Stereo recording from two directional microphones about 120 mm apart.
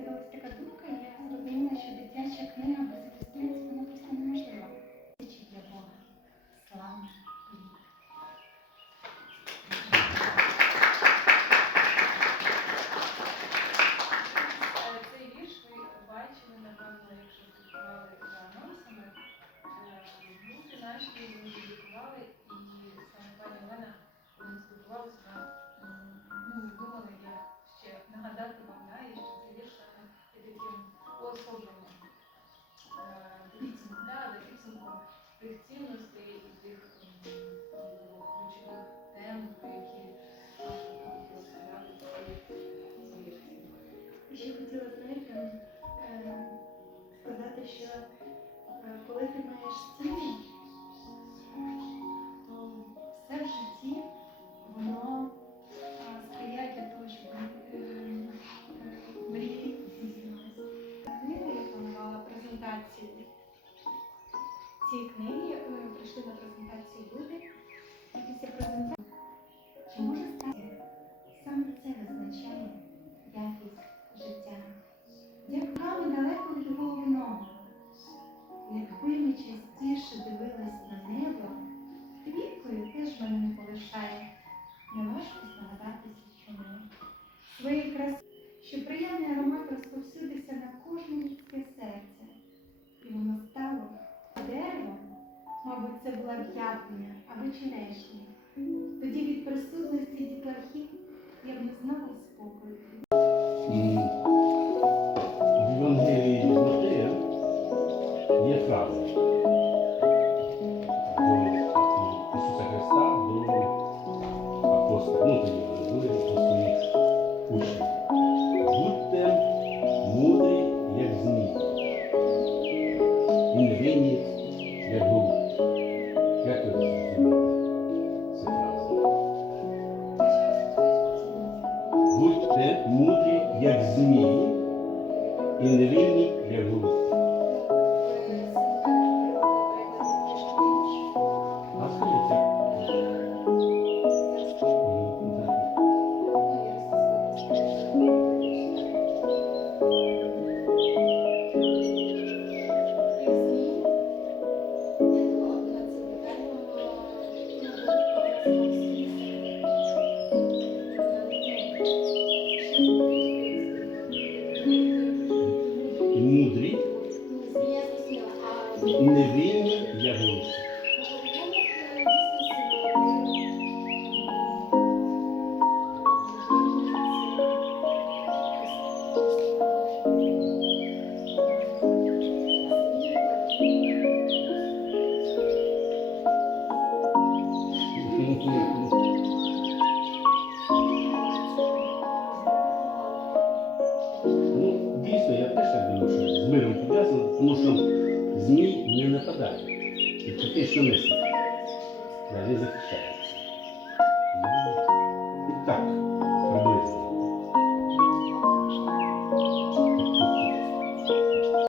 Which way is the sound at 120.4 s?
35° left (ahead or behind).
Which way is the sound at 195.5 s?
30° left (ahead or behind).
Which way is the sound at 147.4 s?
25° left (ahead or behind).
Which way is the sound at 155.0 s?
25° left (ahead or behind).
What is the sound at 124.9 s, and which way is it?
Music, 25° left (ahead or behind).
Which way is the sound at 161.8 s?
25° left (ahead or behind).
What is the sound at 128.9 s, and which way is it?
Music, 25° left (ahead or behind).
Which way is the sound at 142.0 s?
30° left (ahead or behind).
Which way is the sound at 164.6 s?
25° left (ahead or behind).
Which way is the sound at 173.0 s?
15° left (ahead or behind).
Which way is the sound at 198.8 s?
25° left (ahead or behind).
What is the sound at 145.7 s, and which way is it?
Music, 25° left (ahead or behind).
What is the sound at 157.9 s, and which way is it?
Music, 25° left (ahead or behind).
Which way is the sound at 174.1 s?
25° left (ahead or behind).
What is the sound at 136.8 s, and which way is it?
Music, 25° left (ahead or behind).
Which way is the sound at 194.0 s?
20° left (ahead or behind).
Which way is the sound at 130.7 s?
25° left (ahead or behind).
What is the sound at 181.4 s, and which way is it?
Music, 25° left (ahead or behind).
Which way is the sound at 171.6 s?
25° left (ahead or behind).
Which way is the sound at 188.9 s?
25° left (ahead or behind).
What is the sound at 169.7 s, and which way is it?
Music, 30° left (ahead or behind).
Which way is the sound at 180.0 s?
25° left (ahead or behind).